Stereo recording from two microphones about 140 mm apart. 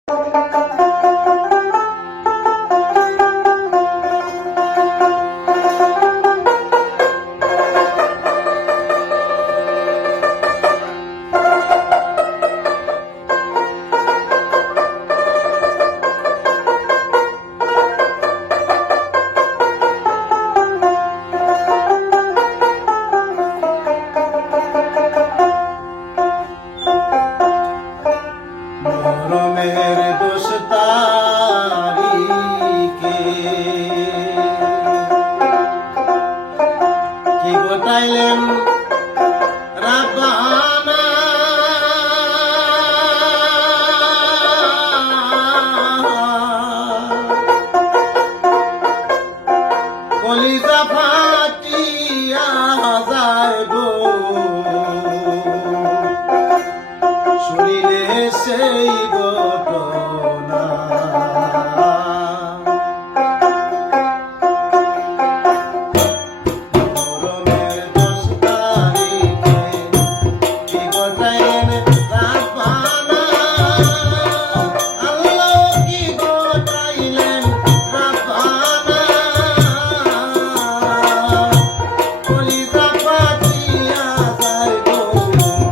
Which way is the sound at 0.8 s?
15° left (ahead or behind).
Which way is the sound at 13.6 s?
15° left (ahead or behind).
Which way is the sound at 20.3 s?
15° left (ahead or behind).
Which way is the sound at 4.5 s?
15° left (ahead or behind).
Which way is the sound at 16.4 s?
15° left (ahead or behind).